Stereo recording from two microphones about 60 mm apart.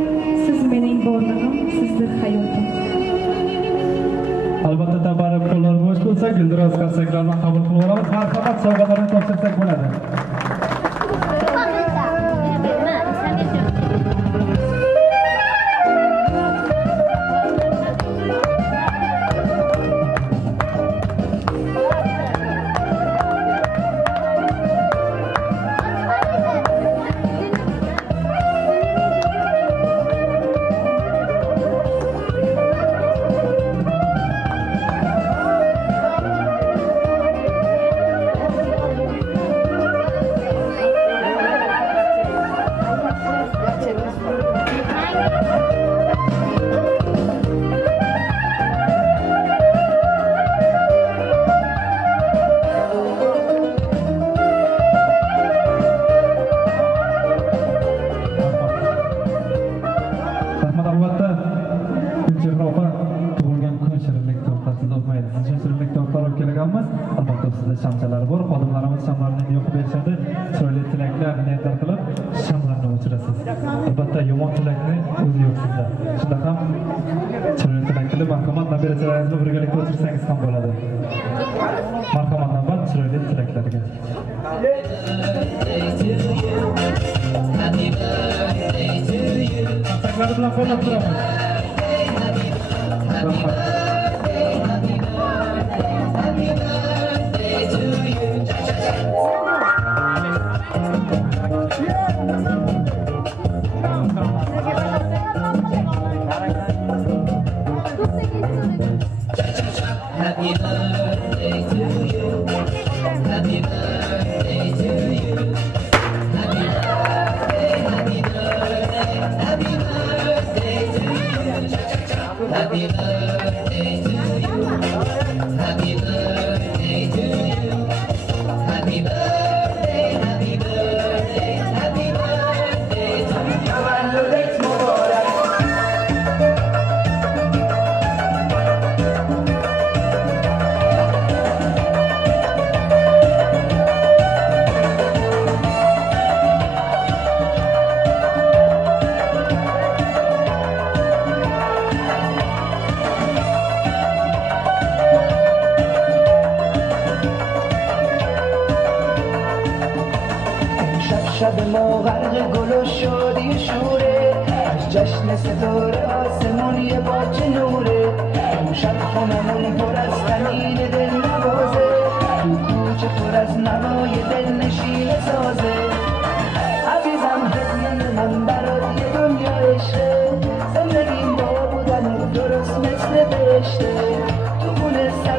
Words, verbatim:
Siz mening borlig'im, sizdir hayotim. Albatta tabarruk qo'llar bo'sh bo'lsa, guldiroz qarsaklarni qabul qilib olamiz. Marhamat, sovg'alarni topshirsak bo'ladi. Shamchalar bor, xodimlarimiz shamlarni yoqib berishadi. Chiroyli tilaklar, niyatlar qilib shamlarni o'chirasiz. Albatta yomon tilakni o'zi yo'q sizda. Shunda ham chiroyli tilak qilib marhamat nabirachalaringizni birgalikda o'chirsangiz ham bo'ladi. Marhamat navbat chiroyli tilaklarga. Qarsaklar bilan qo'llab turamiz. Rahmat. Happy birthday to you. Happy birthday to you. Happy birthday, happy birthday, happy birthday to you. Happy birthday to you. Happy birthday to you. Happy birthday, happy birthday, happy birthday to you. شب ما غرق گل و شادی شوره از جشن ستاره آسمون یه باچه نوره اون شب خونمون پر از غنین دل نوازه تو کوچه پر از نوای دل نشین سازه عزیزم هدیه من برات یه دنیا عشقه زندگیم با بودن درست مثل بهشته تو خونه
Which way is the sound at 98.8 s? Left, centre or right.
Right.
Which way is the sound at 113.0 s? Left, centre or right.
Right.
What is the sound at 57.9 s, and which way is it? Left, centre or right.
Music, centre.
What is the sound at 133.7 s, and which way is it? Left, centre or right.
Music, right.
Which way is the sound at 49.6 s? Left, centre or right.
Centre.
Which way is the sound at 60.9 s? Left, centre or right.
Right.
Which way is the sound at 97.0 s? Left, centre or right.
Right.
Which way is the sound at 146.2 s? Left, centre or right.
Right.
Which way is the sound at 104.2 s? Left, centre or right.
Right.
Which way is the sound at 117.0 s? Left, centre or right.
Left.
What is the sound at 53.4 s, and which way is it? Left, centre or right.
Music, right.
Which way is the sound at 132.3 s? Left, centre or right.
Right.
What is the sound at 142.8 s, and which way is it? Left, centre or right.
Music, right.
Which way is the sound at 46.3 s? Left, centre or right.
Centre.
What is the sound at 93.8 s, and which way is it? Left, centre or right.
Music, right.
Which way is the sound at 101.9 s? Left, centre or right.
Right.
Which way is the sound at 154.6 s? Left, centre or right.
Right.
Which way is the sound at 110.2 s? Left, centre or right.
Right.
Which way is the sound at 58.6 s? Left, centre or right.
Right.